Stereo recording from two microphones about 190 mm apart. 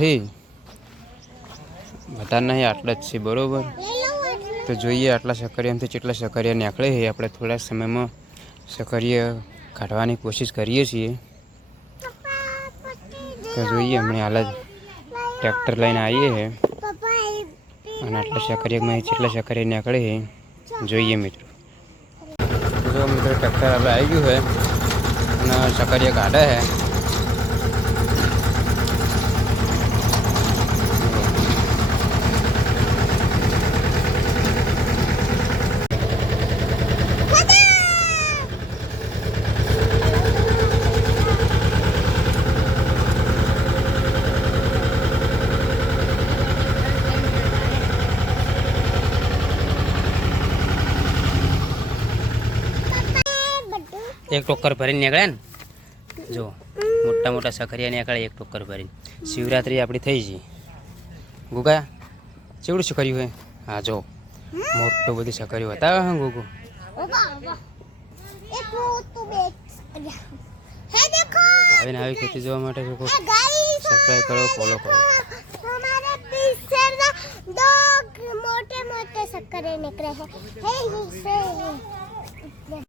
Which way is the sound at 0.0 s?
Centre (ahead or behind).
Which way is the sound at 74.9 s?
40° right (ahead or behind).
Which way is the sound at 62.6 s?
5° left (ahead or behind).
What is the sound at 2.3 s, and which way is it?
Speech, centre (ahead or behind).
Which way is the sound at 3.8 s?
25° right (ahead or behind).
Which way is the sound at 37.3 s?
35° left (ahead or behind).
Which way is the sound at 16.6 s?
25° right (ahead or behind).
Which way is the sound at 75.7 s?
15° left (ahead or behind).